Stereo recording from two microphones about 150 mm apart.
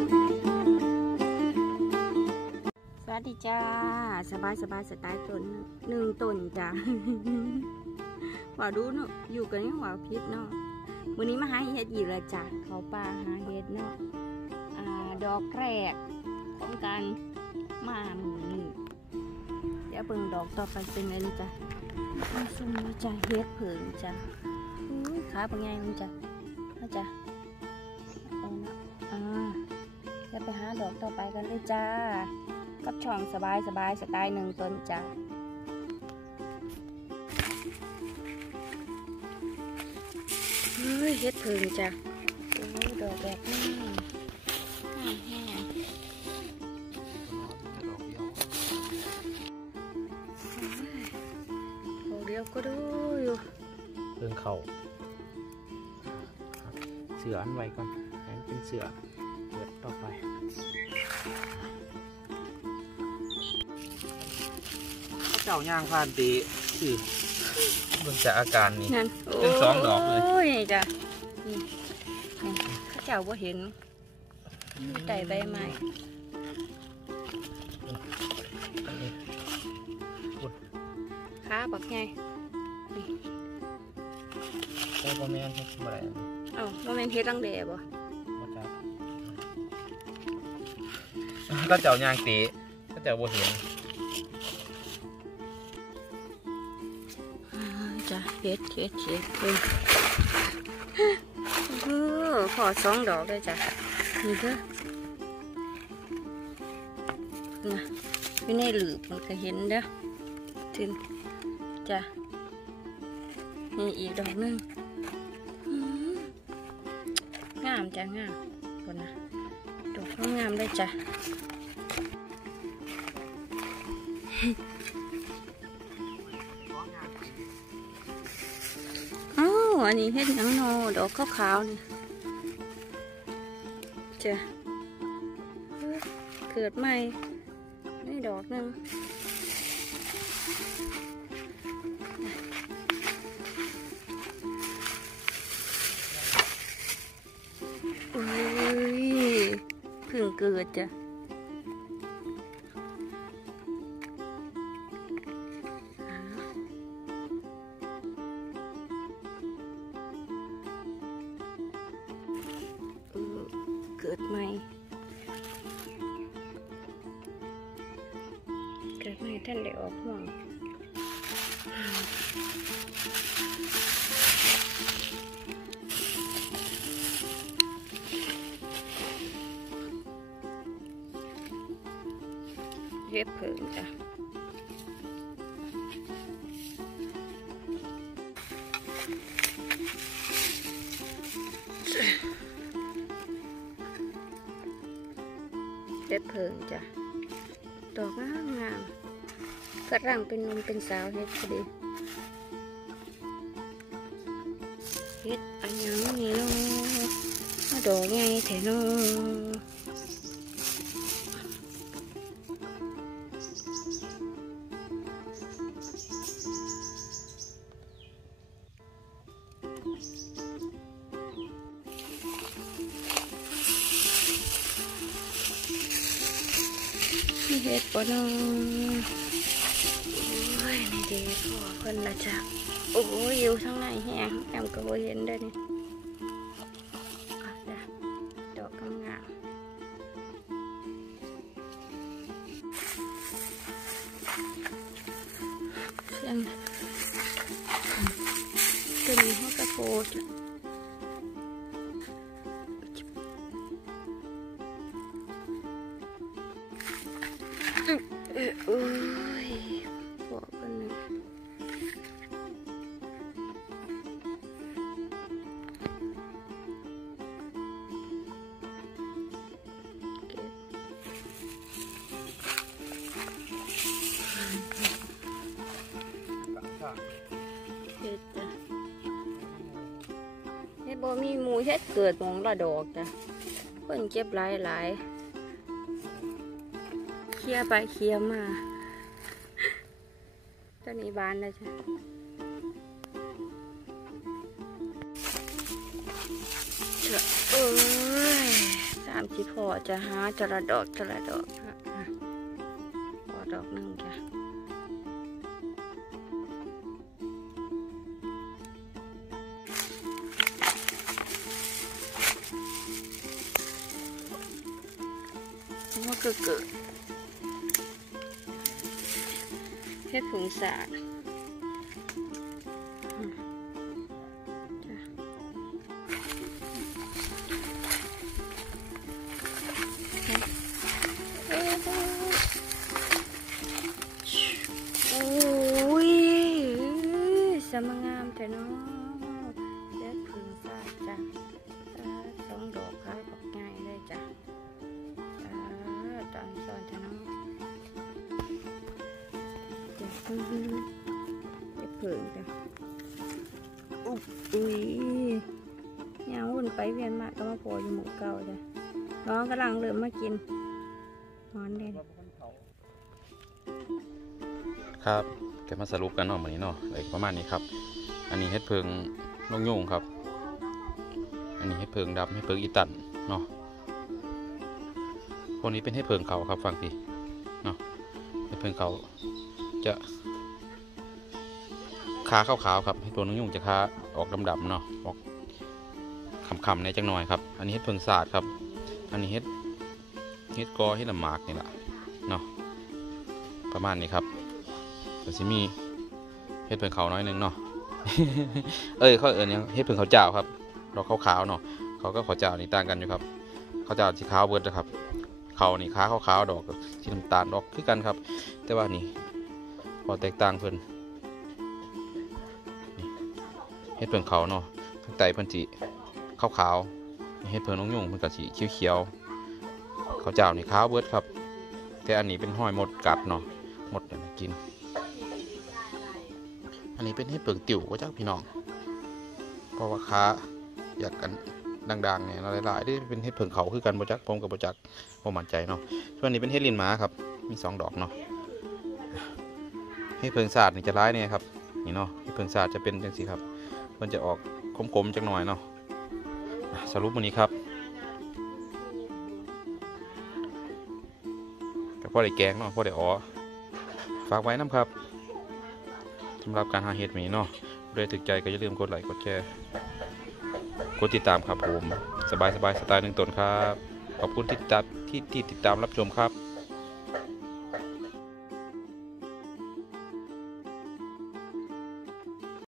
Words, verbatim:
สวัสดีจ้าสบายสบายสไตล์ตนหนึ่งตนจ้าว่าดูเนาะอยู่กันยังว่าพิษเนาะวันนี้มาหาเห็ดอีกเลยจ้าเขาป่าหาเห็ดเนาะอ่าดอกแรกของการมาหมู่นี่เดี๋ยวเปิงดอกต่อไปเป็นไงนี่จ้าซุ่มนี่จ้าเห็ดเผิงจ้าขาเป็นไงมันจ้านะจ้าเอาเนาะอ่าเดี๋ยวไปหาดอกต่อไปกันเลยจ้ากับช่องสบายสบายสไตล์หนึ่งต้นจ้าเฮ้ยเฮ็ดเพิงจ้าโอ้ดอกแบบนี้แห้งดอกเดียวก็ดูอยู่เพิงเข่าเสืออันไว้ก่อนให้มันเป็นเสือเปิดต่อไปเจ้าย่างผ่านตีสิเบิ่งจากอาการนี่เป็นสองดอกเลยโอ้ยจ้ะนี่ข้าเจ้าว่าเห็นไต่ใบไม้ขาบักไงโอ้โหแมนเฮ็ดอะไรเอ้าโมเมนเฮ็ดรังแดบ่ข้าเจ้าย่างตีข้าเจ้าว่าเห็นจ้ะเฮ็ดเฮ็ดเฮ็ดเลยเออขอสองดอกเลยจ้ะนี่เด้อนะอยู่ในหลืบมันก็เห็นเด้อถึงจ้ะนี่อีกดอกนึงงามจ้ะงามก่อนนะดอกงามเลยจ้ะอันนี้เห็ดหนังโนดอกขาวๆนี่จ้ะเกิดใหม่นี่ดอกหนึ่งโอ้ยเพิ่งเกิดจ้ะเกิดใหม่เกิดใหม่ท่านได้ออกห่วงเฮ็ดเผิงจ้ะเฮ็ดเพิงจ้ะดอกงามงามกระรังเป็นนมเป็นสาวเฮ็ดพอดีเฮ็ดอันยังนี่เนาะดอกใหญ่แท้เนาะเฮ็ดปนโอ้ยนี่ดีพอคนละจ้ะโอ้ยอยู่ข้างในแห้งแอมก็บ่เห็นได้นี่ดอกงาม Ayan. Ganun ho kapot. Uy, po ka na.บ่มีหมูเฮ็ดเกิดมองละดอกจ้ะเพิ่นเก็บหลายหลายเคลียไปเคลียมาตอนนี้บานแล้วจ้ะเอ้ยสามสิบพอจะหาจะละดอกจะละดอกพอดอกหนึ่งจ้ะว่าเกิดเกิดเฮ็ดผงสาดโอ้ยสมงามแต่เนาะเฮ็ดผงสาดจ้ะสองดอกค่ะบอกง่ายเลยจ้ะตอนตอนจะน้องเก็บเพิ่งเก็บเพิ่งจ้ะอุ้ยยาววนไปเวียนมาก็มาโผล่อยู่หมู่เก่าจ้ะน้องกำลังเริ่มมากินนอนเด่นครับเก็บมาสรุปกันเนาะวันนี้เนาะเลยประมาณนี้ครับอันนี้เฮ็ดเพิ่งนกยูงครับอันนี้เฮ็ดเพิ่งดำเฮ็ดเพิ่งอีตันเนาะพวกนี้เป็นให้เพิงเขาครับฟังดีเนาะให้เพิงเขาจะขาขาวๆครับให้ตัวน้องยุ่งจะขาออกดำๆเนาะออกคำๆในจังหน่อยครับอันนี้เฮ็ดเพิงศาสตร์ครับอันนี้เฮ็ดเฮ็ดกอเฮ็ดลำหมากนี่แหละเนาะประมาณนี้ครับแต่ซิมีเฮ็ดเพิงเขาน้อยนึงเนาะ เอ้ยเขาเอิญยังเฮ็ดเพิงเขาเจ้าครับเราขาวๆเนาะเขาก็เขาเจ้านี่ต่างกันอยู่ครับเขาเจ้าสีขาวเบิร์ดนะครับเขานี่ขาขาวๆดอกสีน้ำตาลดอกคือกันครับแต่ว่านี่พอแตกต่างเพิ่นเฮ็ดเพิ่งเขาเนาะทั้งไตเพิ่นสีขาวๆเฮ็ดเพิ่งน้องยุ่งเพิ่นกับสีเขียวๆเขาเจ้านี่ขาวเบิร์ดครับแต่อันนี้เป็นห้อยหมดกัดเนาะหมดกินอันนี้เป็นเฮ็ดเพิ่งติ๋วก็จักพี่น้องเพราะว่าขาอยากกันดังๆเนี่ยหลายๆที่เป็นเห็ดเผิงเขาคือกันโปรจักผมกับโปรจักผมมั่นใจเนาะส่วนนี้เป็นเห็ดลินหมาครับมีสองดอกเนาะเห็ดเผิงศาสตร์นี่จะร้ายเนี่ยครับนี่เนาะเห็ดเผิงศาสตร์จะเป็นจังสิครับมันจะออกคมๆจังหน่อยเนาะสรุปวันนี้ครับกับพ่อได้แกงเนาะพ่อได้อ๋อฝากไว้น้ำครับสำหรับการหาเห็ดหมีเนาะโดยถึกใจก็อย่าลืมกดไลค์กดแชร์กดติดตามครับผมสบายสบายสไตล์หนึ่งตนครับขอบคุณที่ติดตามที่ที่ติดตามรับชมครับ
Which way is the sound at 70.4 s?
5° left (ahead or behind).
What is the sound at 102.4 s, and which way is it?
Speech, 10° left (ahead or behind).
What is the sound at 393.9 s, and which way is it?
Speech, 15° left (ahead or behind).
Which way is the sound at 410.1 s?
15° left (ahead or behind).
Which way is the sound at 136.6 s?
30° left (ahead or behind).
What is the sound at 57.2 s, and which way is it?
Speech, 30° right (ahead or behind).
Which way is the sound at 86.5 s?
10° left (ahead or behind).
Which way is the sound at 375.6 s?
15° left (ahead or behind).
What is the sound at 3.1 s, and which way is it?
Speech, 30° left (ahead or behind).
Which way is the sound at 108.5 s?
10° right (ahead or behind).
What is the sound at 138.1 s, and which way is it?
Music, 15° left (ahead or behind).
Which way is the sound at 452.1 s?
10° left (ahead or behind).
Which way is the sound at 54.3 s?
25° right (ahead or behind).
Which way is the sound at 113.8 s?
Centre (ahead or behind).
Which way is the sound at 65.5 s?
10° left (ahead or behind).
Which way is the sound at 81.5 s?
Centre (ahead or behind).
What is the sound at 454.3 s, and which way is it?
Speech, 10° left (ahead or behind).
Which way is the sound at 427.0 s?
15° left (ahead or behind).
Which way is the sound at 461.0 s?
10° left (ahead or behind).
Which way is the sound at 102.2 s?
20° left (ahead or behind).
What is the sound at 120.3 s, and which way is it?
Speech, 5° right (ahead or behind).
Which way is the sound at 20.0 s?
20° left (ahead or behind).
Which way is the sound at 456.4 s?
10° left (ahead or behind).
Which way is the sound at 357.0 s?
5° left (ahead or behind).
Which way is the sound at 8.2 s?
20° left (ahead or behind).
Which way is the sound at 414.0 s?
15° left (ahead or behind).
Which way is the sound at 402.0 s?
10° left (ahead or behind).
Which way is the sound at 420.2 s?
10° left (ahead or behind).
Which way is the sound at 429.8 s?
10° left (ahead or behind).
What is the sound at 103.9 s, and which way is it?
Speech, 5° right (ahead or behind).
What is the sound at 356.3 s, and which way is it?
Music, 15° left (ahead or behind).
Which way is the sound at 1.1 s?
5° right (ahead or behind).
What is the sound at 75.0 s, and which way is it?
Speech, 5° right (ahead or behind).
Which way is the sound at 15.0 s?
35° left (ahead or behind).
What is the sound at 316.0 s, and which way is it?
Music, 15° right (ahead or behind).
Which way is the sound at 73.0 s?
Centre (ahead or behind).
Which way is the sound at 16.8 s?
40° left (ahead or behind).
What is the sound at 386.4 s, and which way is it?
Speech, 10° left (ahead or behind).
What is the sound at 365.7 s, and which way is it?
Speech, 15° left (ahead or behind).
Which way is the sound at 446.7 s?
10° left (ahead or behind).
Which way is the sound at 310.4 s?
5° left (ahead or behind).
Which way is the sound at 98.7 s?
30° left (ahead or behind).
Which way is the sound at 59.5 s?
15° right (ahead or behind).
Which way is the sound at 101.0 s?
25° left (ahead or behind).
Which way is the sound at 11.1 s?
20° left (ahead or behind).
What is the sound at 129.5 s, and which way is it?
Speech, 5° right (ahead or behind).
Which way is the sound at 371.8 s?
15° left (ahead or behind).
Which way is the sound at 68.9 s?
15° left (ahead or behind).